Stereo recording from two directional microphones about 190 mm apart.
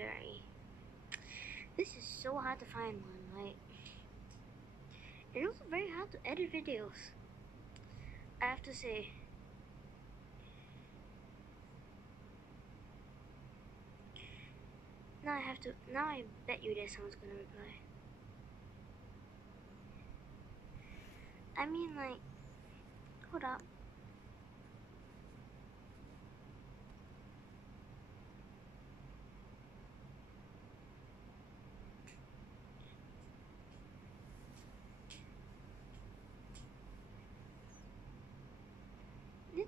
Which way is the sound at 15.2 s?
10° right (ahead or behind).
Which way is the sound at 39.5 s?
5° right (ahead or behind).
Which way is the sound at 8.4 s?
5° right (ahead or behind).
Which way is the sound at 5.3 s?
5° right (ahead or behind).